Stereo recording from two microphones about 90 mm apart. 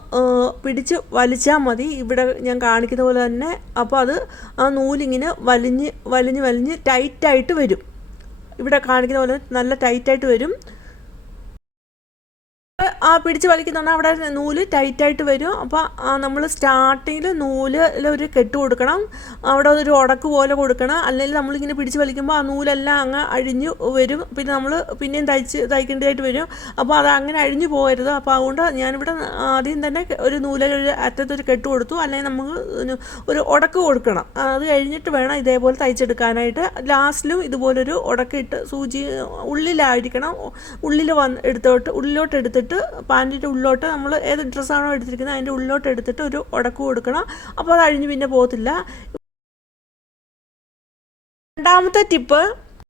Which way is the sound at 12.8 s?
35° left (ahead or behind).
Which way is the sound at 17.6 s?
35° left (ahead or behind).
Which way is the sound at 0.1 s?
25° left (ahead or behind).